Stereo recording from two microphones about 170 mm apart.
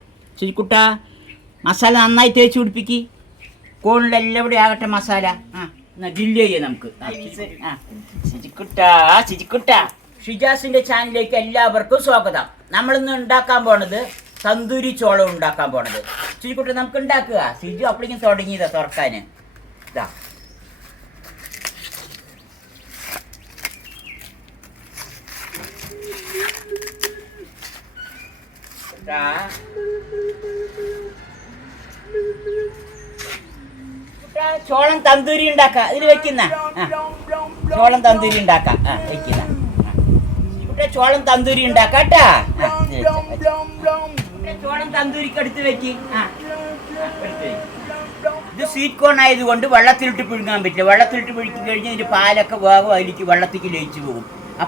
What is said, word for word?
ശരിക്കുട്ട മസാല നന്നായി തേച്ച് പിടിപ്പിക്ക്. കോണിലെല്ലാം ഇവിടെ ആകട്ടെ മസാല. ആ എന്നാ ഡില്ലേ ചെയ്യാം നമുക്ക്. ആ ശരിക്കുട്ട ശരിക്കുട്ട ഷിജാസിൻ്റെ ചാനലിലേക്ക് എല്ലാവർക്കും സ്വാഗതം. നമ്മളിന്ന് ഉണ്ടാക്കാൻ പോണത് തന്തൂരി ചോളം ഉണ്ടാക്കാൻ പോണത്. ശരിക്കുട്ട നമുക്ക് ഉണ്ടാക്കുക. സിജു അപ്പോഴേക്കും തുടങ്ങിയതാ തുറക്കാൻ. ഇതാ ചോളം തന്തൂരി ഉണ്ടാക്കാം. ഇതിൽ വെക്കുന്ന ചോളം തന്തൂരി ഉണ്ടാക്കാം. ആ വെക്കുന്ന ഇവിടെ ചോളം തന്തൂരി ഉണ്ടാക്കാട്ടാ. ചോളം തന്തൂരിക്ക് എടുത്ത് വെക്ക്. ആ എടുത്ത് വെക്ക്. ഇത് സ്വീറ്റ് കോൺ ആയതുകൊണ്ട് വെള്ളത്തിലിട്ട് പിഴുങ്ങാൻ പറ്റില്ല. വെള്ളത്തിലിട്ട് പിഴുക്കി കഴിഞ്ഞാൽ ഇതിന്റെ പാലൊക്കെ വേഗം അതിലേക്ക് വെള്ളത്തിലേക്ക് ലയിച്ചു പോകും.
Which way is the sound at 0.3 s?
30° right (ahead or behind).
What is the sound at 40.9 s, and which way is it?
A man's voice, 20° right (ahead or behind).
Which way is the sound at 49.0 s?
Centre (ahead or behind).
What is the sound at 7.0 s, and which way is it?
Speech, 15° right (ahead or behind).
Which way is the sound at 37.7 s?
20° right (ahead or behind).